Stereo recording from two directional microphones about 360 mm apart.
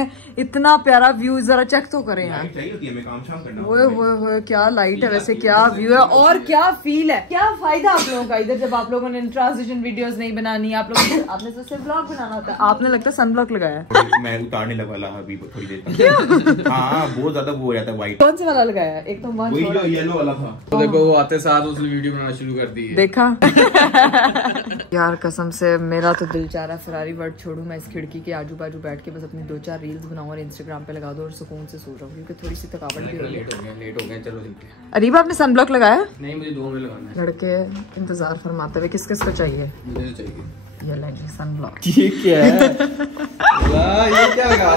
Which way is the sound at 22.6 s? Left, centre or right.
Left.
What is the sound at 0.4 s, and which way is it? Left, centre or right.
A woman's voice, centre.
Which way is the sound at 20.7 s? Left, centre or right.
Right.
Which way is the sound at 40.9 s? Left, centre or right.
Centre.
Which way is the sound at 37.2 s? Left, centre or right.
Centre.